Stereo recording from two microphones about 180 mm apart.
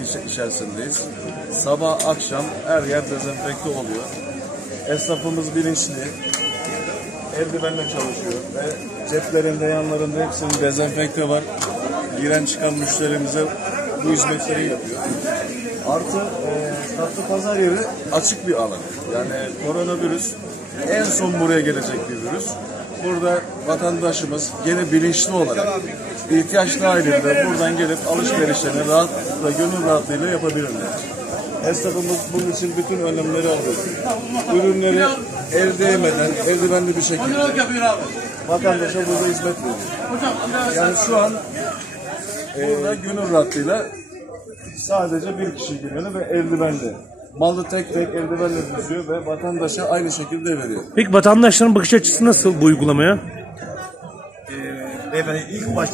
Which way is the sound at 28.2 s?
5° left (ahead or behind).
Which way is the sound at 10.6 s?
30° left (ahead or behind).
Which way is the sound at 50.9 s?
5° left (ahead or behind).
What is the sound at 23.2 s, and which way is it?
A man's voice, centre (ahead or behind).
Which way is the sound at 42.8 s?
10° left (ahead or behind).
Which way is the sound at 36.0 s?
30° left (ahead or behind).